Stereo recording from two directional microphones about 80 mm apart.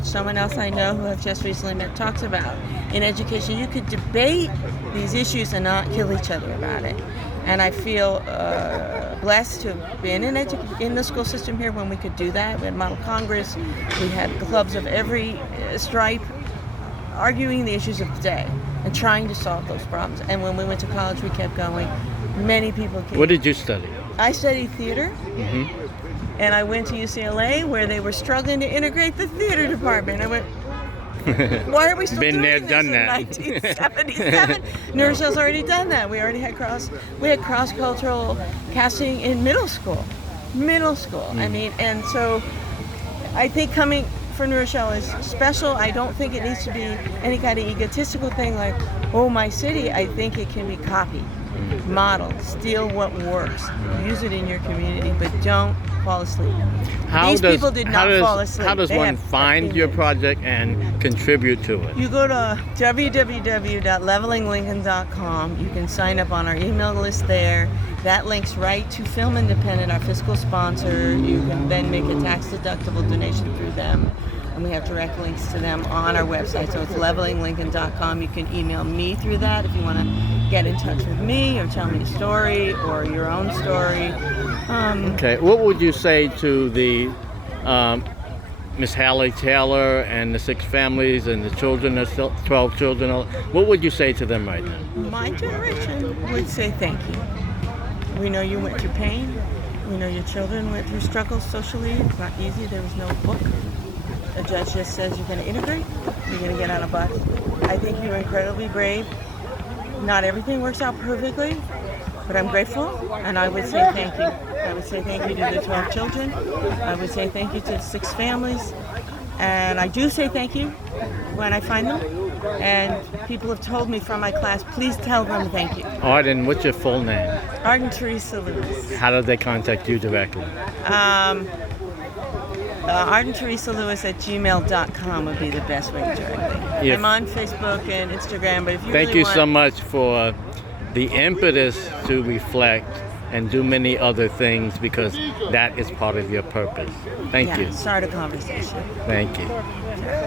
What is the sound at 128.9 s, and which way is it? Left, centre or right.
Speech, left.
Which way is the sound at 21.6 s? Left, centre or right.
Left.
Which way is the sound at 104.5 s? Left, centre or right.
Left.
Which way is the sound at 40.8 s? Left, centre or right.
Left.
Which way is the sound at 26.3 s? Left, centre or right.
Left.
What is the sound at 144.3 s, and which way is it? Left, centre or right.
Speech, left.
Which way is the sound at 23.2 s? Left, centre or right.
Left.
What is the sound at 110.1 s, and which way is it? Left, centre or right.
Speech, left.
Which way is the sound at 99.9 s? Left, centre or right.
Left.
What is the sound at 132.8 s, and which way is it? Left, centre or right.
Speech, left.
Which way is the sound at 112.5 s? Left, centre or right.
Left.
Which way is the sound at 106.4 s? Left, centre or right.
Left.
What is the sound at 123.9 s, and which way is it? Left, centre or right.
Speech, left.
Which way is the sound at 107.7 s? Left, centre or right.
Left.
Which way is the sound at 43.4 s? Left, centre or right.
Left.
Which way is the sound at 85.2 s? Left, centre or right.
Left.